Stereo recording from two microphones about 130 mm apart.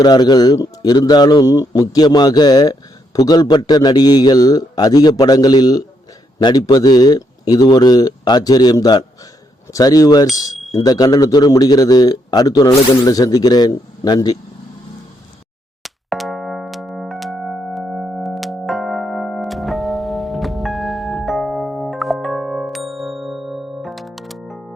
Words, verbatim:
இருக்கிறார்கள். இருந்தாலும் முக்கியமாக புகழ்பெற்ற நடிகைகள் அதிக படங்களில் நடிப்பது இது ஒரு ஆச்சரியம்தான். சரி வியூவர்ஸ், இந்த கண்டனத்தோடு முடிகிறது. அடுத்த நல்ல கண்டனை சந்திக்கிறேன். நன்றி.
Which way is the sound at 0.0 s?
30° left (ahead or behind).